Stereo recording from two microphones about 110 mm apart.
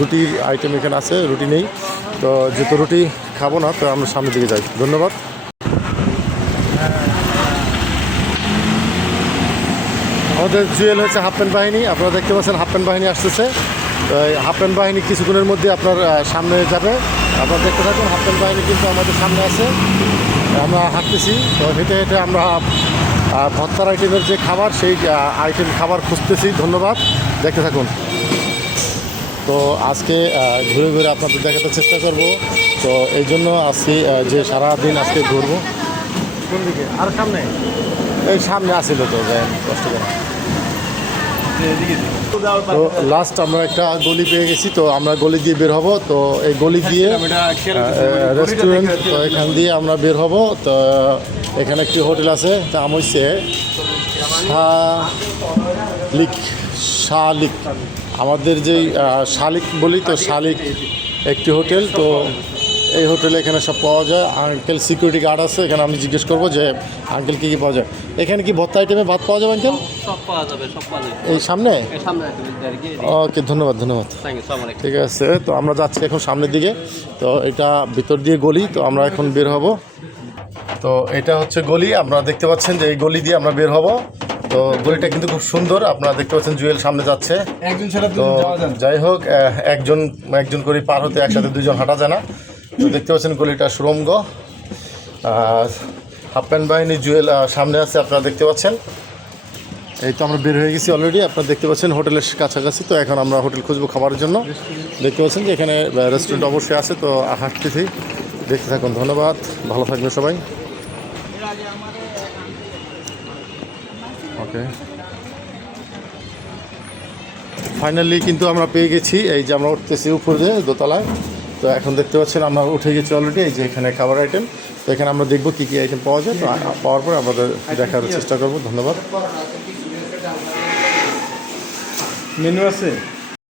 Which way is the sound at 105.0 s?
85° right.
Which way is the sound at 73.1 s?
40° right (ahead or behind).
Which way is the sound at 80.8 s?
10° right (ahead or behind).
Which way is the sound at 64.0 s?
60° right (ahead or behind).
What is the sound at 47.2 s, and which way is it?
Speech, 15° right (ahead or behind).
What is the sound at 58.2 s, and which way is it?
A man's voice, 65° right (ahead or behind).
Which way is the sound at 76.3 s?
45° right (ahead or behind).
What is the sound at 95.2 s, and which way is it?
A man's voice, 25° right (ahead or behind).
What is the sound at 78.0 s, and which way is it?
A man's voice, 45° right (ahead or behind).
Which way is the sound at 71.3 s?
40° right (ahead or behind).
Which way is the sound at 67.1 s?
60° right (ahead or behind).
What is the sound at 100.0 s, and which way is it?
A man's voice, 30° right (ahead or behind).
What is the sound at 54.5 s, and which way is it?
A man's voice, 50° right (ahead or behind).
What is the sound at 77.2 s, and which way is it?
Speech, 70° right (ahead or behind).